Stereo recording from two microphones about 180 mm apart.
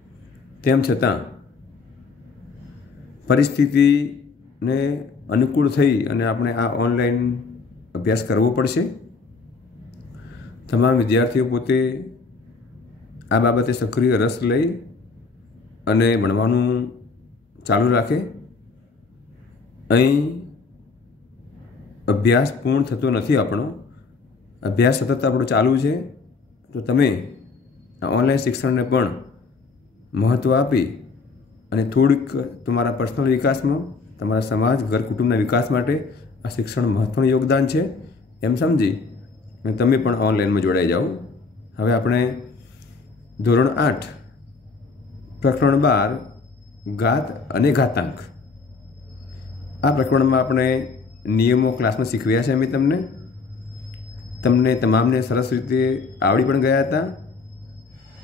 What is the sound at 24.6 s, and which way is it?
Speech, 65° left (ahead or behind).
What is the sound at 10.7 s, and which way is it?
Speech, 75° left (ahead or behind).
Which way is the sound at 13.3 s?
65° left (ahead or behind).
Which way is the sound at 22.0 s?
70° left (ahead or behind).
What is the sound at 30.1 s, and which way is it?
Speech, 65° left (ahead or behind).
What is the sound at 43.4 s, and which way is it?
Speech, 70° left (ahead or behind).